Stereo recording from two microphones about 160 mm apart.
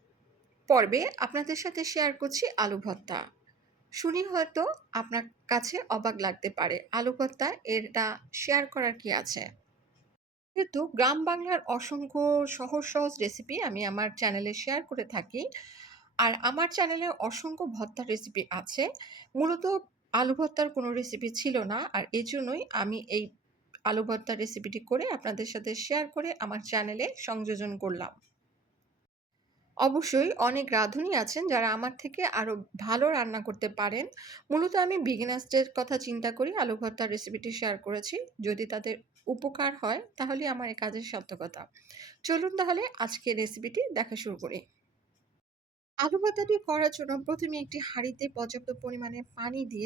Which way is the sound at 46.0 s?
25° right (ahead or behind).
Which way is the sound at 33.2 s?
20° right (ahead or behind).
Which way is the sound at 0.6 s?
20° right (ahead or behind).